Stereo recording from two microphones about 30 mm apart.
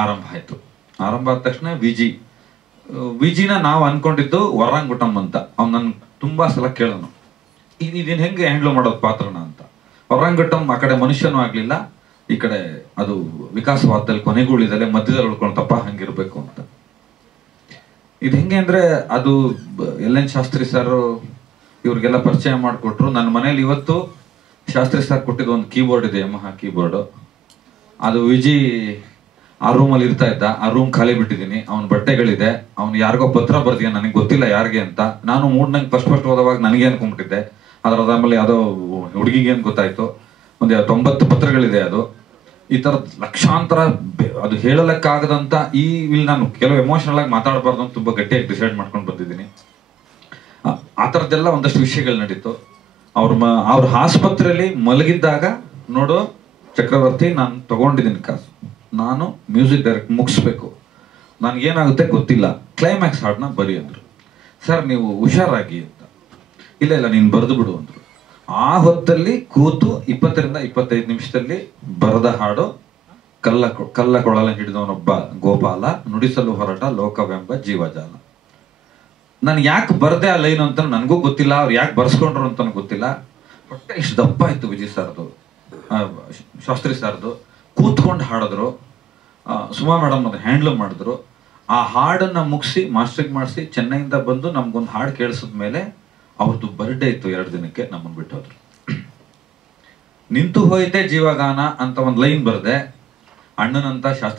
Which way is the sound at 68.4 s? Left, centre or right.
Right.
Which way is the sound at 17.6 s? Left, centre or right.
Centre.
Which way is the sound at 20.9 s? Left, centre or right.
Centre.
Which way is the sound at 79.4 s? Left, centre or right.
Right.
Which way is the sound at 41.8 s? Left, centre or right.
Centre.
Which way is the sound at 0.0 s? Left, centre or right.
Centre.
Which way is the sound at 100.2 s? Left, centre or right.
Centre.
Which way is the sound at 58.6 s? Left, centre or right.
Centre.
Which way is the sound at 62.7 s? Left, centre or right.
Right.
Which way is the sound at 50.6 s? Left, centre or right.
Right.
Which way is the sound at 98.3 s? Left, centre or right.
Centre.